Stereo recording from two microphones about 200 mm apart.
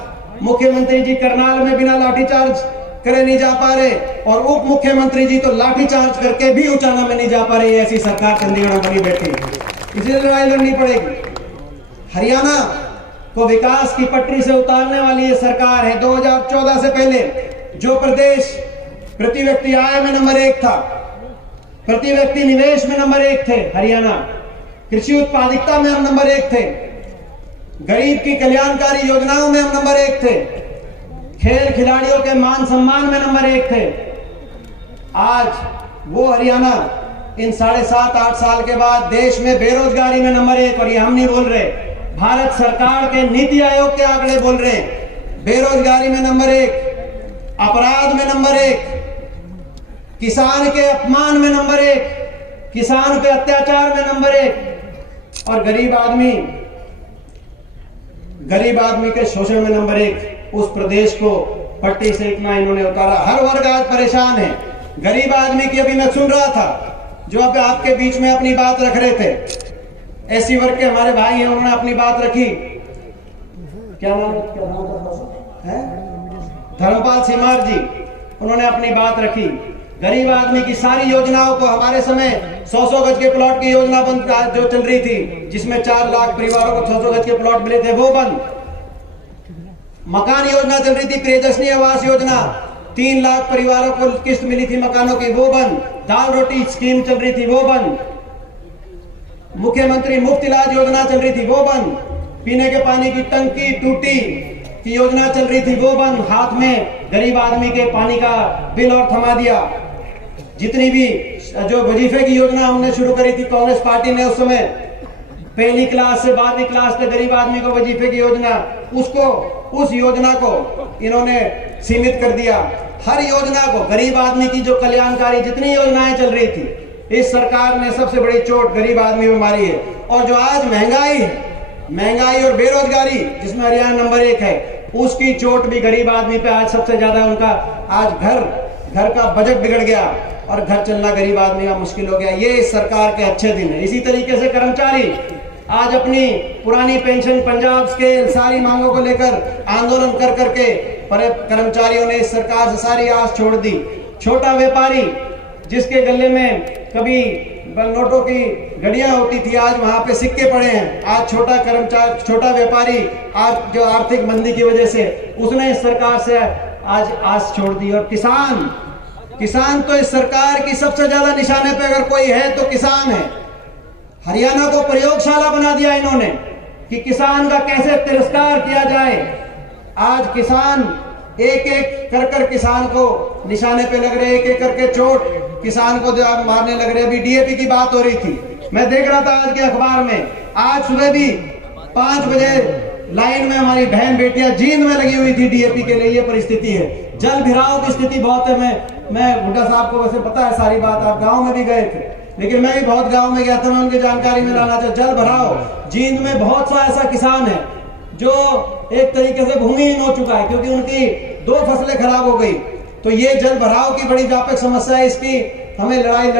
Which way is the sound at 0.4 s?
55° left (ahead or behind).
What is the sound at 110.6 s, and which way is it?
A man's voice, 55° left (ahead or behind).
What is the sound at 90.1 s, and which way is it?
A man's voice, 55° left (ahead or behind).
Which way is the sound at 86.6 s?
55° left (ahead or behind).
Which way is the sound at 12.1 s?
55° left (ahead or behind).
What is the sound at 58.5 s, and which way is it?
A man's voice, 55° left (ahead or behind).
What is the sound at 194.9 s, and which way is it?
A man's voice, 55° left (ahead or behind).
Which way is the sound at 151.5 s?
55° left (ahead or behind).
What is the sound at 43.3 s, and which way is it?
A man's voice, 55° left (ahead or behind).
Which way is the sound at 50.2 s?
55° left (ahead or behind).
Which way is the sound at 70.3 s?
55° left (ahead or behind).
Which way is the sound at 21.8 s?
50° left (ahead or behind).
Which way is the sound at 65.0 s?
55° left (ahead or behind).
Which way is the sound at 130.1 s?
55° left (ahead or behind).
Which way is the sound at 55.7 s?
55° left (ahead or behind).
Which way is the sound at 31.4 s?
50° left (ahead or behind).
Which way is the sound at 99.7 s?
55° left (ahead or behind).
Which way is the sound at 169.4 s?
55° left (ahead or behind).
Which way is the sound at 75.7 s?
55° left (ahead or behind).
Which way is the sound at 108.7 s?
55° left (ahead or behind).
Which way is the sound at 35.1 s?
50° left (ahead or behind).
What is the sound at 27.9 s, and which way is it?
A man's voice, 50° left (ahead or behind).